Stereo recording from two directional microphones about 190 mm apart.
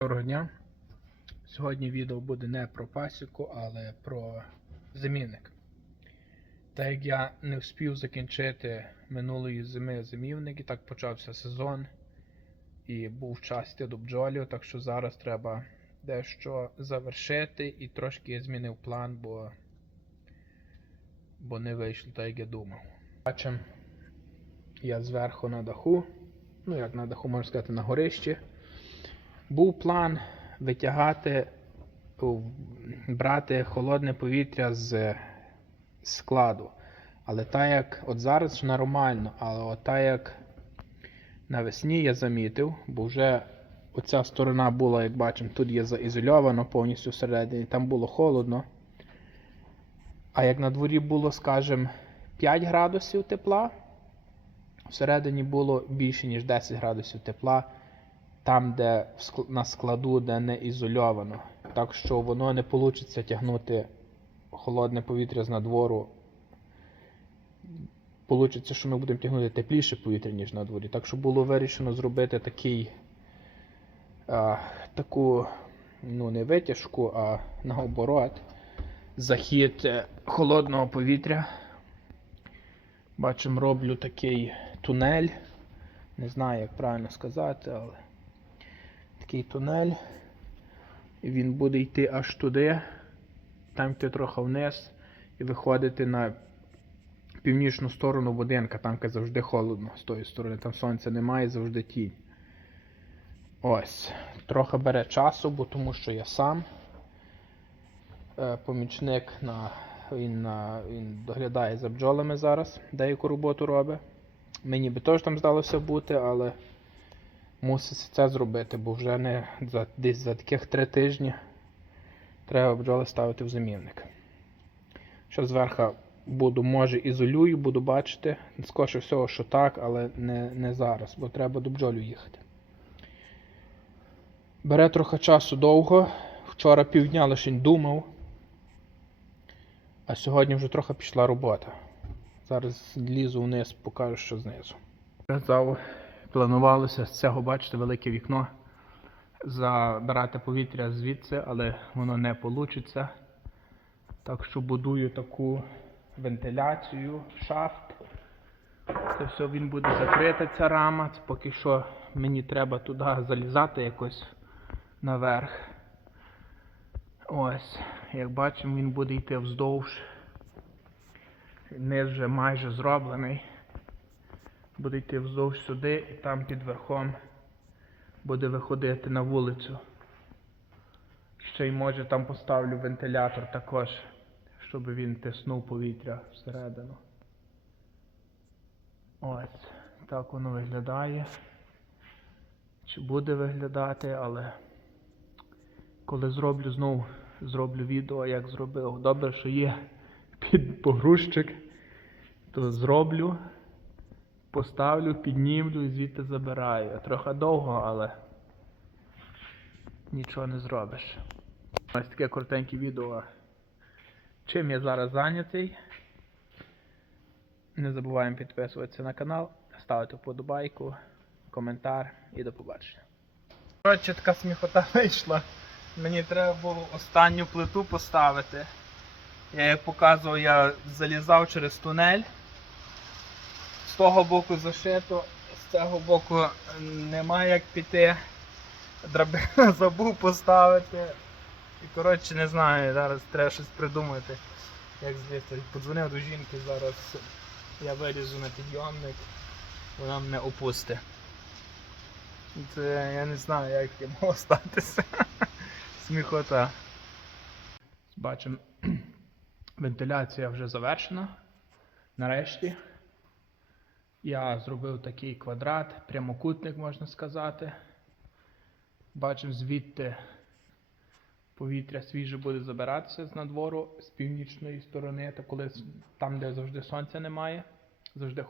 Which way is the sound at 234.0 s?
10° right (ahead or behind).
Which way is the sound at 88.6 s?
10° right (ahead or behind).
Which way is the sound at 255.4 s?
10° right (ahead or behind).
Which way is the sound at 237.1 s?
10° right (ahead or behind).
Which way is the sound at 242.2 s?
5° right (ahead or behind).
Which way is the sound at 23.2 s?
20° right (ahead or behind).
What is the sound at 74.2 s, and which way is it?
Speech, 15° right (ahead or behind).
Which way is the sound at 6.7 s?
20° right (ahead or behind).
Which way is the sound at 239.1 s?
5° left (ahead or behind).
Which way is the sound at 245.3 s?
15° left (ahead or behind).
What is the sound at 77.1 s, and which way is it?
Speech, 30° right (ahead or behind).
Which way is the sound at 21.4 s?
15° right (ahead or behind).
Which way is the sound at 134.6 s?
25° right (ahead or behind).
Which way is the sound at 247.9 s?
25° left (ahead or behind).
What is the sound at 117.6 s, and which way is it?
Speech, 20° right (ahead or behind).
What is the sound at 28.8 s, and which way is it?
A man's voice, 30° right (ahead or behind).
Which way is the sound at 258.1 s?
15° right (ahead or behind).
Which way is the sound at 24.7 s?
20° right (ahead or behind).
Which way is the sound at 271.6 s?
15° right (ahead or behind).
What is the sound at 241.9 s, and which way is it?
Speech, 15° left (ahead or behind).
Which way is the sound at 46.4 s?
20° right (ahead or behind).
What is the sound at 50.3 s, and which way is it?
Speech, 20° right (ahead or behind).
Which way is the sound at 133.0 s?
30° right (ahead or behind).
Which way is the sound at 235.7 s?
30° right (ahead or behind).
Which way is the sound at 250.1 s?
15° left (ahead or behind).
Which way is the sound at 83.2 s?
20° right (ahead or behind).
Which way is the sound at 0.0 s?
15° right (ahead or behind).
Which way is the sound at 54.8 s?
20° right (ahead or behind).